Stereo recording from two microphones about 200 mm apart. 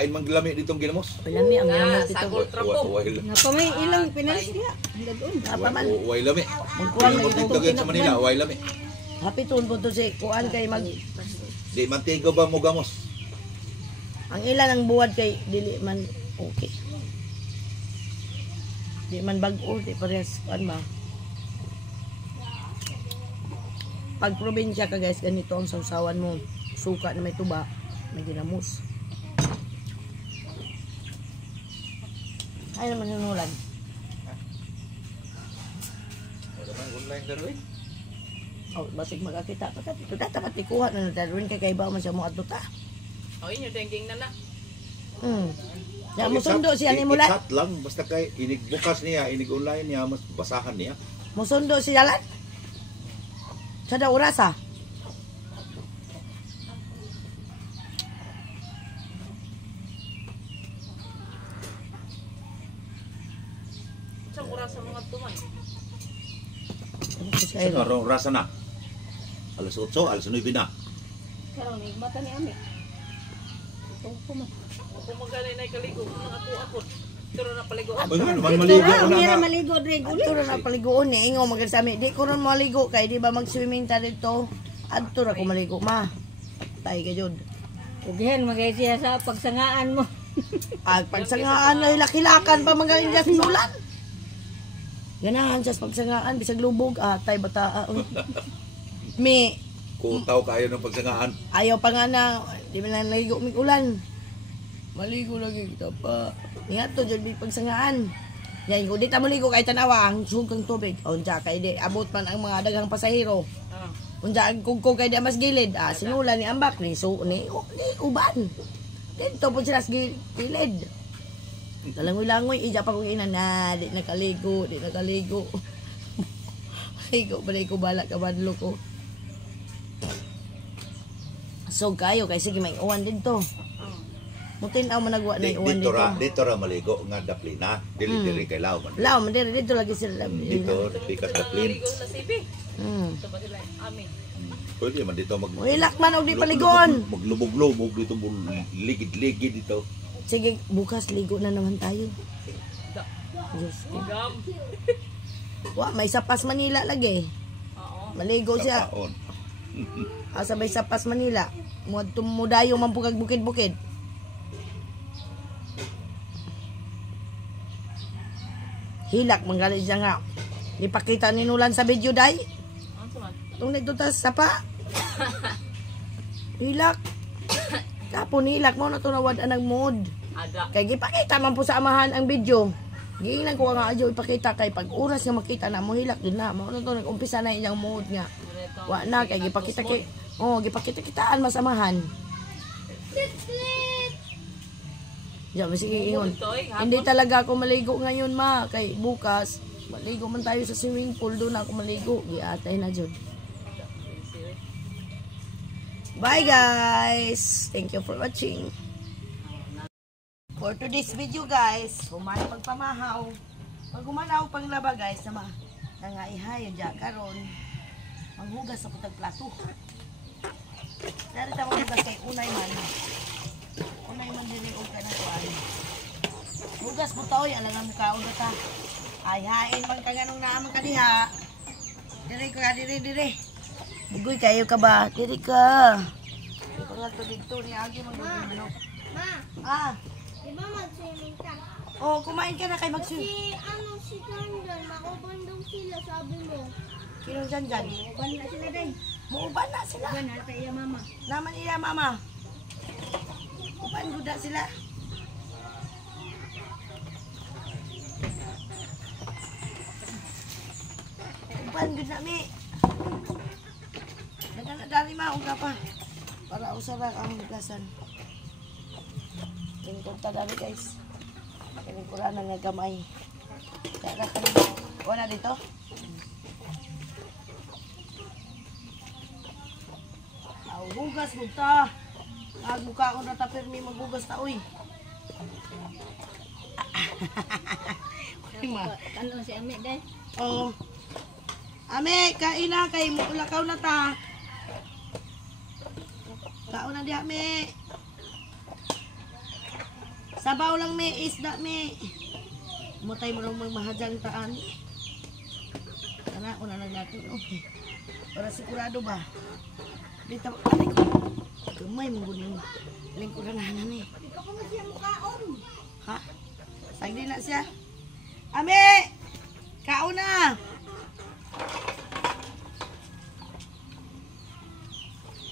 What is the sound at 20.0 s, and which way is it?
Speech, 15° left (ahead or behind).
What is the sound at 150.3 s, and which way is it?
A woman's voice, 15° left (ahead or behind).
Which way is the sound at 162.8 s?
20° left (ahead or behind).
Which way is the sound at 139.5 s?
15° left (ahead or behind).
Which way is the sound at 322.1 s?
Centre (ahead or behind).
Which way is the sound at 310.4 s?
Centre (ahead or behind).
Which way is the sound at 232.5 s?
45° right (ahead or behind).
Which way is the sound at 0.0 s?
60° right (ahead or behind).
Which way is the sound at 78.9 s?
60° right (ahead or behind).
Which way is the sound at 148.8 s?
55° right (ahead or behind).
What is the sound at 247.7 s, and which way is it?
Speech, 5° right (ahead or behind).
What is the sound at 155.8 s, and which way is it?
A woman's voice, 20° left (ahead or behind).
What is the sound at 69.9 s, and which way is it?
Speech, 60° right (ahead or behind).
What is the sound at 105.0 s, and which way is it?
Speech, 20° left (ahead or behind).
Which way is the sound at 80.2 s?
20° left (ahead or behind).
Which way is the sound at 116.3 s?
15° left (ahead or behind).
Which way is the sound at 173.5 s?
25° left (ahead or behind).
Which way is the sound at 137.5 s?
60° right (ahead or behind).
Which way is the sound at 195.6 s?
15° left (ahead or behind).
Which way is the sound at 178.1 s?
15° left (ahead or behind).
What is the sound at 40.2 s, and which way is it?
Speech, 15° left (ahead or behind).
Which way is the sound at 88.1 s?
45° right (ahead or behind).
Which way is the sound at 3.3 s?
50° right (ahead or behind).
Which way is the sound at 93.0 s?
15° left (ahead or behind).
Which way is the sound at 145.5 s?
20° left (ahead or behind).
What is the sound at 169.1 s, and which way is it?
A woman's voice, 20° left (ahead or behind).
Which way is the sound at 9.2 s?
25° left (ahead or behind).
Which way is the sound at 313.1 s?
Centre (ahead or behind).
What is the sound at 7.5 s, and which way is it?
Speech, 55° right (ahead or behind).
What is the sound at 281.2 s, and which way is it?
Speech, centre (ahead or behind).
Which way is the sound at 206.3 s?
15° left (ahead or behind).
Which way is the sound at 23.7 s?
20° left (ahead or behind).